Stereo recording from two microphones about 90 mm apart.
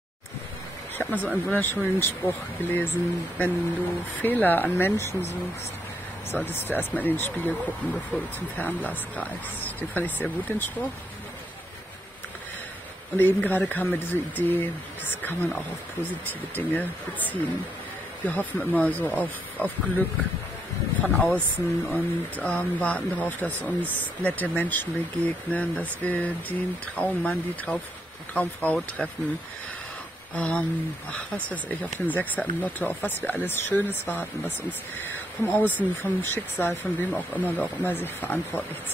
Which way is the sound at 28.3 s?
15° left (ahead or behind).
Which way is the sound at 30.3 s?
10° left (ahead or behind).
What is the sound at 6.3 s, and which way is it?
Speech, 20° left (ahead or behind).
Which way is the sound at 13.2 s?
20° left (ahead or behind).